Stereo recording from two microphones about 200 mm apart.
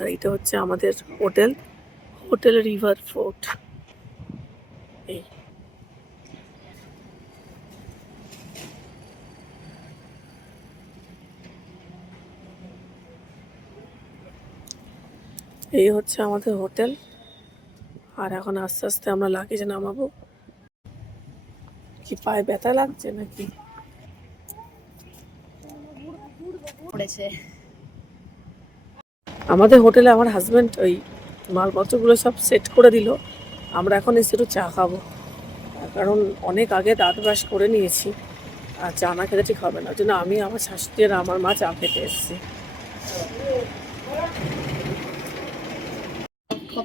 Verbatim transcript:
এইটা হচ্ছে আমাদের হোটেল হোটেল রিভার ফোর্ট। এই এই হচ্ছে আমাদের হোটেল। আর এখন আস্তে আস্তে আমরা লাগেজে নামাবো। কি পায়ে ব্যথা লাগছে নাকি? আমাদের হোটেলে আমার হাজবেন্ড ওই মালপত্রগুলো সব সেট করে দিল। আমরা এখন এসে একটু চা খাবো, কারণ অনেক আগে দাঁত ব্রাশ করে নিয়েছি আর চা না খেতে ঠিক হবে না। ওই জন্য আমি আমার শাশুড়ি আর আমার মা চা খেতে এসেছি।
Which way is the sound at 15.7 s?
Centre (ahead or behind).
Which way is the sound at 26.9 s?
10° left (ahead or behind).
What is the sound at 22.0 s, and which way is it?
A woman's voice, 15° right (ahead or behind).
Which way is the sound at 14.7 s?
15° right (ahead or behind).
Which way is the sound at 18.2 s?
5° left (ahead or behind).